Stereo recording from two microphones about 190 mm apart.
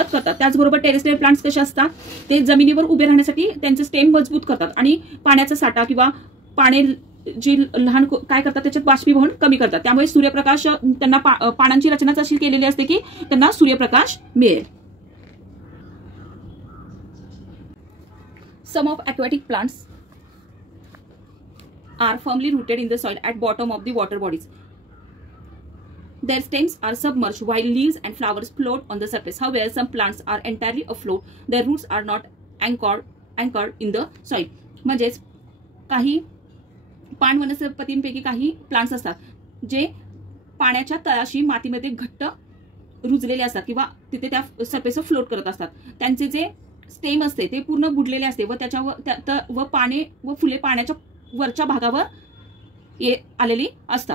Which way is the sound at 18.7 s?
25° right (ahead or behind).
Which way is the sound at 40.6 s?
40° right (ahead or behind).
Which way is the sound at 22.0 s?
30° right (ahead or behind).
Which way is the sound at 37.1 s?
40° right (ahead or behind).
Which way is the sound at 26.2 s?
35° right (ahead or behind).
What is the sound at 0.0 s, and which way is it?
Speech, 35° right (ahead or behind).